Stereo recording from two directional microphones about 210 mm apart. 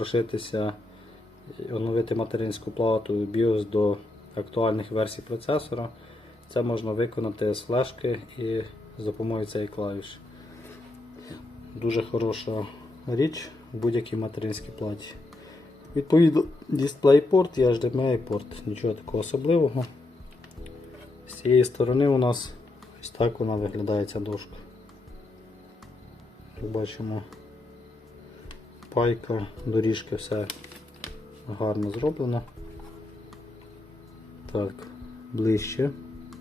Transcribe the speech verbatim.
Прошитися і оновити материнську плату і біос до актуальних версій процесора. Це можна виконати з флешки і з допомогою цієї клавіші. Дуже хороша річ в будь-якій материнській платі. Відповідно, DisplayPort і ейч ді ем ай порт. Нічого такого особливого. З цієї сторони у нас ось так вона виглядає, ця дошка. Як бачимо, пайка, доріжки, все гарно зроблено. Так, ближче.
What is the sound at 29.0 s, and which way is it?
Speech, 30° left (ahead or behind).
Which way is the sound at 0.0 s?
25° left (ahead or behind).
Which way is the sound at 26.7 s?
25° left (ahead or behind).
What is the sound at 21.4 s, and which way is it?
Speech, 30° left (ahead or behind).